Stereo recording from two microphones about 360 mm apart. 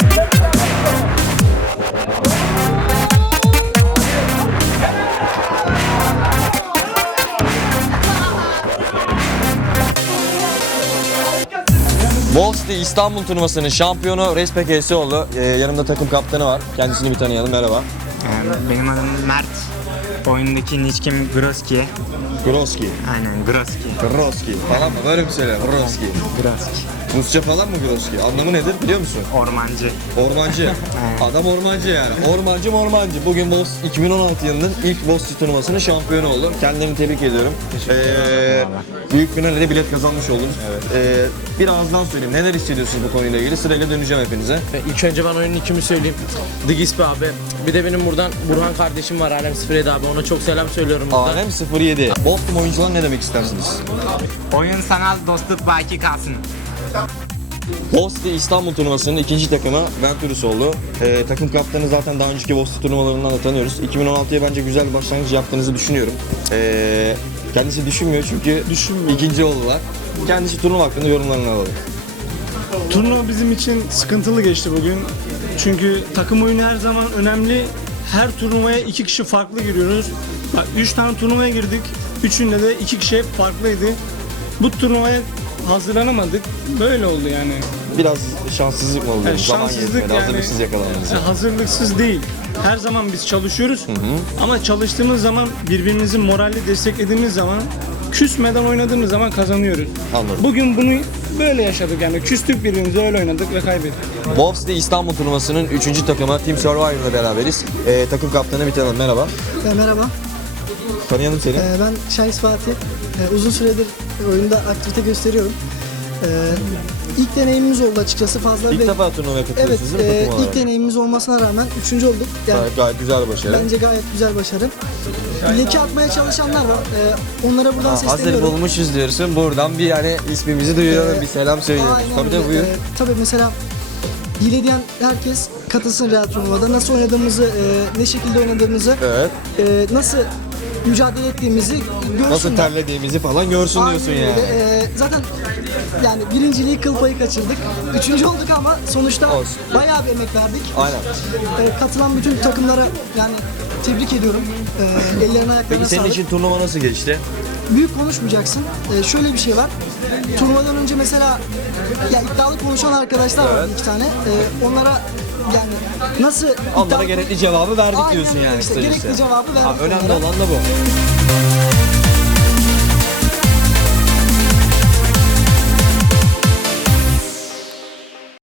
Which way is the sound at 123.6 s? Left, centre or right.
Left.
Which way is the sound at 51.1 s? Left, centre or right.
Centre.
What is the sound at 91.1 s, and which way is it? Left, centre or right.
Speech, left.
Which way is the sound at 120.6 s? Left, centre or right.
Left.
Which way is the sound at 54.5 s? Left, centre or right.
Left.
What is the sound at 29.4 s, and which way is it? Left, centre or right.
Speech, left.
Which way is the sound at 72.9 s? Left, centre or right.
Left.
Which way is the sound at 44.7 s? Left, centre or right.
Left.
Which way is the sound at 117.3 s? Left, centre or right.
Left.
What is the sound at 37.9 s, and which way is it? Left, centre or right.
Speech, right.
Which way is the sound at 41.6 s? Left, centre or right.
Right.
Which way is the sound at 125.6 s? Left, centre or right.
Left.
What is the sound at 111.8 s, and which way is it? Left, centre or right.
Speech, left.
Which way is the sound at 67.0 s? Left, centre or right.
Right.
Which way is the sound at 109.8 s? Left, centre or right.
Left.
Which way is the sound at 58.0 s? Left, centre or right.
Centre.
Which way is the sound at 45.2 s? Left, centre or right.
Left.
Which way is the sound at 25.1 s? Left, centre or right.
Right.